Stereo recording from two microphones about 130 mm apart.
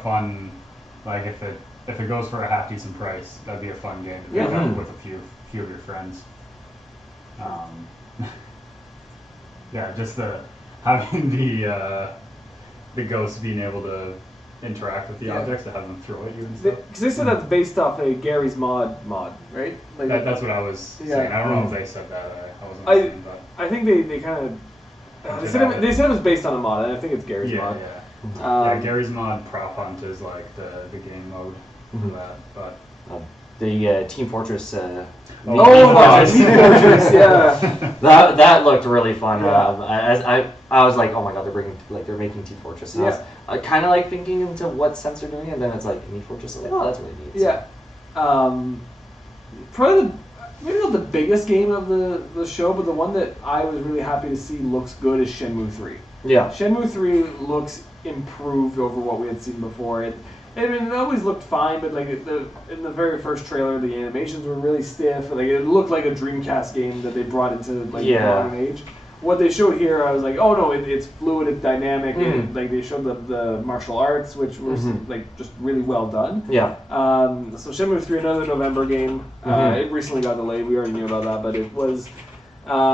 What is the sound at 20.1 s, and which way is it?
Speech, 20° right (ahead or behind).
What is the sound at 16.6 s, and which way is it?
A man's voice, centre (ahead or behind).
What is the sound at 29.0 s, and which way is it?
Speech, 25° right (ahead or behind).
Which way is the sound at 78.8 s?
5° right (ahead or behind).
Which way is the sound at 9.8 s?
20° right (ahead or behind).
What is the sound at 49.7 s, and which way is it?
Speech, centre (ahead or behind).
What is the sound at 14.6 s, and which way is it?
Speech, 25° right (ahead or behind).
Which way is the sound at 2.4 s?
20° right (ahead or behind).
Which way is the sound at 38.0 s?
5° left (ahead or behind).